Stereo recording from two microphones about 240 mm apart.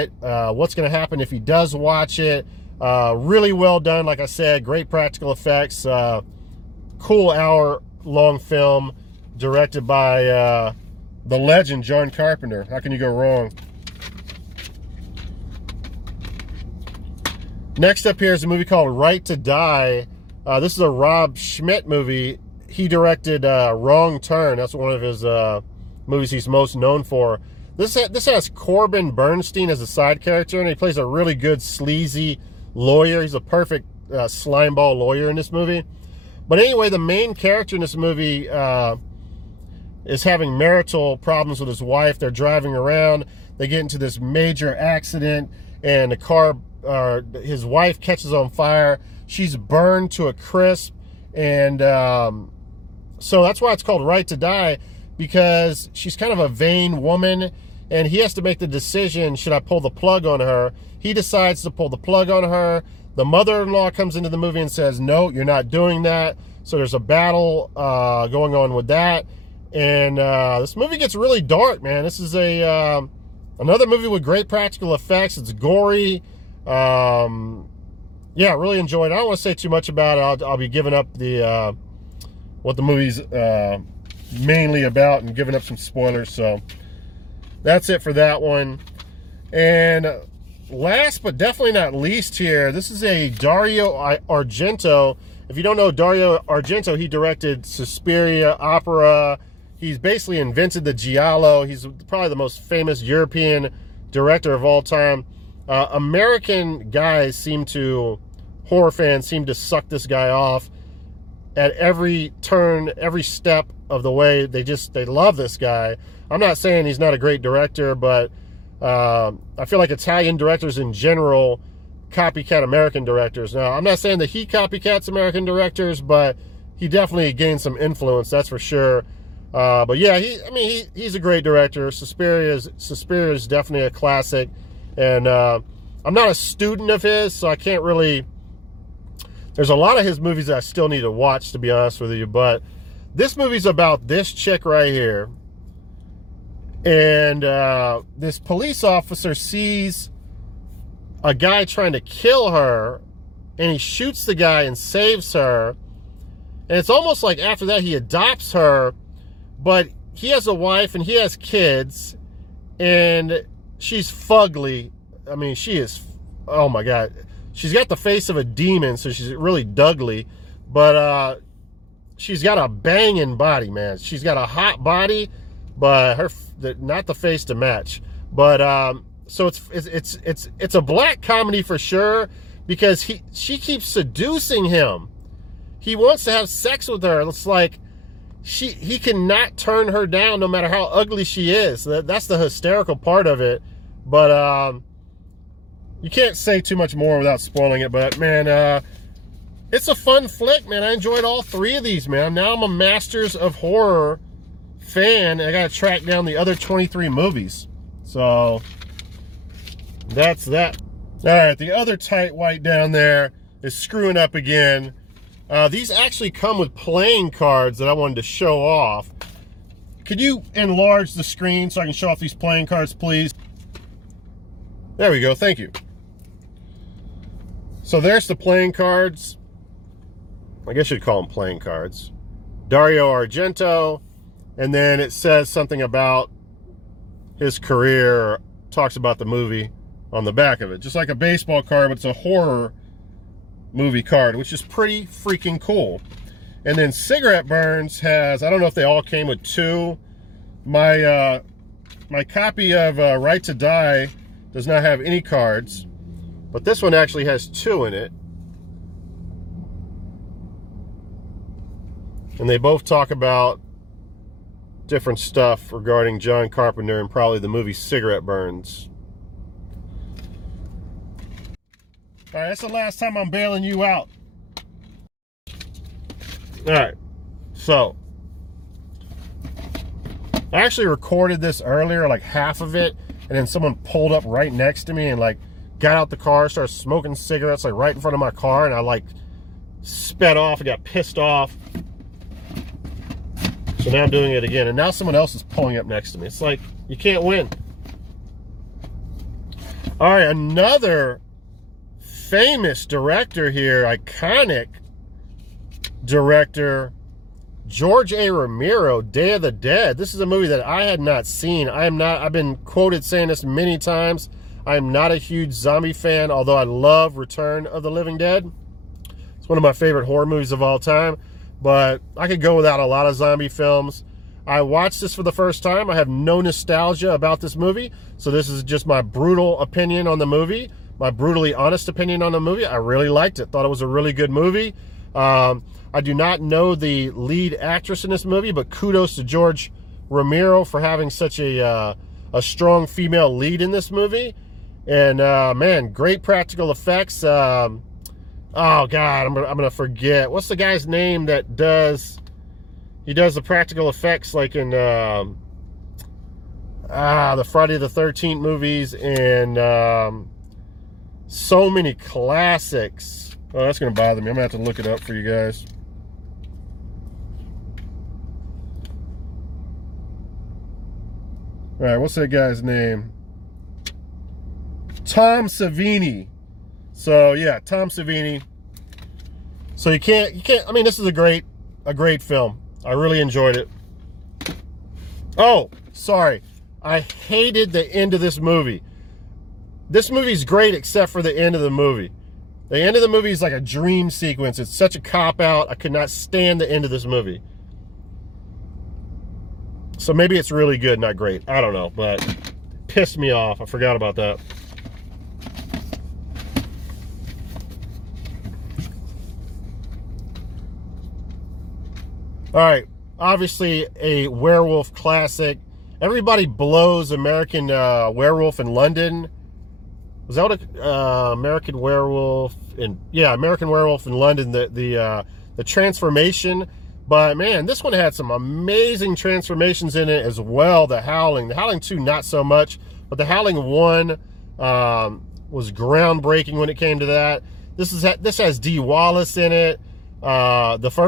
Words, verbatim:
uh, what's going to happen if he does watch it. Uh, really well done, like I said, great practical effects. Uh, cool hour-long film directed by uh, the legend John Carpenter. How can you go wrong? Next up here is a movie called Right to Die. Uh, this is a Rob Schmidt movie. He directed uh, Wrong Turn. That's one of his uh, movies he's most known for. This, this has Corbin Bernstein as a side character, and he plays a really good sleazy lawyer. He's a perfect uh, slimeball lawyer in this movie. But anyway, the main character in this movie uh, is having marital problems with his wife. They're driving around. They get into this major accident, and the car, uh, his wife catches on fire. She's burned to a crisp, and um, so that's why it's called Right to Die, because she's kind of a vain woman, and he has to make the decision, should I pull the plug on her? He decides to pull the plug on her. The mother-in-law comes into the movie and says, no, you're not doing that. So there's a battle uh, going on with that. And uh, this movie gets really dark, man. This is a uh, another movie with great practical effects. It's gory. Um, yeah, really enjoyed it. I don't want to say too much about it. I'll, I'll be giving up the uh, what the movie's uh, mainly about and giving up some spoilers. So that's it for that one. And last but definitely not least here, this is a Dario Argento. If you don't know Dario Argento, he directed Suspiria, Opera. He's basically invented the giallo. He's probably the most famous European director of all time. Uh, American guys seem to, horror fans seem to suck this guy off at every turn, every step of the way. They just, they love this guy. I'm not saying he's not a great director, but uh, I feel like Italian directors in general copycat American directors. Now, I'm not saying that he copycats American directors, but he definitely gained some influence, that's for sure. Uh, but yeah, he, I mean, he, he's a great director. Suspiria is, Suspiria is definitely a classic. And uh, I'm not a student of his, so I can't really... There's a lot of his movies that I still need to watch, to be honest with you. But this movie's about this chick right here. And uh, this police officer sees a guy trying to kill her, and he shoots the guy and saves her. And it's almost like after that he adopts her, but he has a wife and he has kids, and she's fugly. I mean, she is, oh my God. She's got the face of a demon, so she's really Dougly. But uh, she's got a banging body, man. She's got a hot body, but her not the face to match. But um, so it's it's it's it's it's a black comedy for sure, because he she keeps seducing him. He wants to have sex with her. It's like she he cannot turn her down no matter how ugly she is. That, that's the hysterical part of it. But um, you can't say too much more without spoiling it. But man, uh, it's a fun flick, man. I enjoyed all three of these, man. Now I'm a Masters of Horror fan. I gotta track down the other twenty-three movies. So that's that. All right, the other tight white down there is screwing up again. Uh, these actually come with playing cards that I wanted to show off. Could you enlarge the screen so I can show off these playing cards, please? There we go, thank you. So there's the playing cards. I guess you'd call them playing cards. Dario Argento. And then it says something about his career, talks about the movie on the back of it. Just like a baseball card, but it's a horror movie card, which is pretty freaking cool. And then Cigarette Burns has, I don't know if they all came with two. My uh, my copy of uh, Right to Die does not have any cards, but this one actually has two in it. And they both talk about different stuff regarding John Carpenter and probably the movie Cigarette Burns. All right, that's the last time I'm bailing you out. All right, so I actually recorded this earlier, like half of it, and then someone pulled up right next to me and like got out the car, started smoking cigarettes like right in front of my car, and I like sped off and got pissed off. So now I'm doing it again, and now someone else is pulling up next to me. It's like, you can't win. All right, another famous director here, iconic director, George A. Romero, Day of the Dead. This is a movie that I had not seen. I am not, I've been quoted saying this many times. I am not a huge zombie fan, although I love Return of the Living Dead. It's one of my favorite horror movies of all time. But I could go without a lot of zombie films. I watched this for the first time. I have no nostalgia about this movie. So this is just my brutal opinion on the movie. My brutally honest opinion on the movie. I really liked it. Thought it was a really good movie. Um, I do not know the lead actress in this movie, but kudos to George Romero for having such a, uh, a strong female lead in this movie. And, uh, man, great practical effects. Um... Oh, God, I'm, I'm going to forget. What's the guy's name that does... He does the practical effects like in... Um, ah, the Friday the thirteenth movies and um, so many classics. Oh, that's going to bother me. I'm going to have to look it up for you guys. All right, what's that guy's name? Tom Savini. So yeah, Tom Savini. So you can't, you can't. I mean, this is a great, a great film. I really enjoyed it. Oh, sorry, I hated the end of this movie. This movie's great except for the end of the movie. The end of the movie is like a dream sequence. It's such a cop-out. I could not stand the end of this movie. So maybe it's really good, not great. I don't know, but it pissed me off. I forgot about that. All right, obviously a werewolf classic. Everybody blows American uh, Werewolf in London. Was that what a, uh, American Werewolf in? Yeah, American Werewolf in London. The the uh, the transformation, but man, this one had some amazing transformations in it as well. The Howling, the Howling two, not so much, but the Howling one um, was groundbreaking when it came to that. This is this has Dee Wallace in it. Uh, the first.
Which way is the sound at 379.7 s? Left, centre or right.
Centre.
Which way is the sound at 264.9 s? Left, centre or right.
Centre.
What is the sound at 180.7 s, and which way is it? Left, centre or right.
Speech, centre.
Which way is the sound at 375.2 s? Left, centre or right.
Centre.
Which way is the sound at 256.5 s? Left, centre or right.
Centre.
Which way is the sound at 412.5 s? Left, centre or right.
Centre.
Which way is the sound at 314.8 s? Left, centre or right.
Centre.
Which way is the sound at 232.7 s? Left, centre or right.
Centre.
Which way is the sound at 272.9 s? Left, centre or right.
Left.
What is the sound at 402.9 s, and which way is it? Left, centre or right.
Speech, centre.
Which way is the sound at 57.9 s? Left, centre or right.
Centre.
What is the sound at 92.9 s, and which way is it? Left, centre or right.
Speech, centre.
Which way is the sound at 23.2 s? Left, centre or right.
Centre.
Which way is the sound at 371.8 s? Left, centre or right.
Centre.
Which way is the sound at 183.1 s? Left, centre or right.
Centre.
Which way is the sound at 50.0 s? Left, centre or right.
Centre.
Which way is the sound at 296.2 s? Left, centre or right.
Centre.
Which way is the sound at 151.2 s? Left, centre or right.
Centre.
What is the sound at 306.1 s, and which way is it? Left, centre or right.
Speech, centre.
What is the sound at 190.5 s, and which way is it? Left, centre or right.
Speech, centre.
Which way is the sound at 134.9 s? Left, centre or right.
Centre.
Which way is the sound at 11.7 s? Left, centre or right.
Centre.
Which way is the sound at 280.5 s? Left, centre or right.
Centre.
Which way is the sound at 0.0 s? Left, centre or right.
Centre.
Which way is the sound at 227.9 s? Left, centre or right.
Centre.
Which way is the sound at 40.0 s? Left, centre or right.
Centre.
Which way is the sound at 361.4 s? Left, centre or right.
Centre.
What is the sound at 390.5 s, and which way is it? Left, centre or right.
Speech, centre.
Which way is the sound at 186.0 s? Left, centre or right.
Centre.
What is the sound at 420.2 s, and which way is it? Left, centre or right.
Speech, centre.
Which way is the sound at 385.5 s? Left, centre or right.
Centre.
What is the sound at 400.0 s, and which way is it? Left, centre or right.
Speech, centre.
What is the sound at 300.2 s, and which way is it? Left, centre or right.
Speech, centre.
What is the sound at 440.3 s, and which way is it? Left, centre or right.
Speech, centre.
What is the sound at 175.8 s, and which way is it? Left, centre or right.
Speech, centre.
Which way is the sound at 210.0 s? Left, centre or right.
Centre.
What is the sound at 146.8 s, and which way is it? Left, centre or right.
Speech, centre.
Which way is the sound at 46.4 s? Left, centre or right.
Centre.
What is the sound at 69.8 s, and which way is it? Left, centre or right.
Speech, centre.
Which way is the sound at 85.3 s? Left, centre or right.
Centre.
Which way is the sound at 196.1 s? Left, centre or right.
Centre.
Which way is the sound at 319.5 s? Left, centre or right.
Centre.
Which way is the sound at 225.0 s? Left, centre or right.
Centre.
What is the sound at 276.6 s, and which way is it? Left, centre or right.
Speech, centre.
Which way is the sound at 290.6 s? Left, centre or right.
Centre.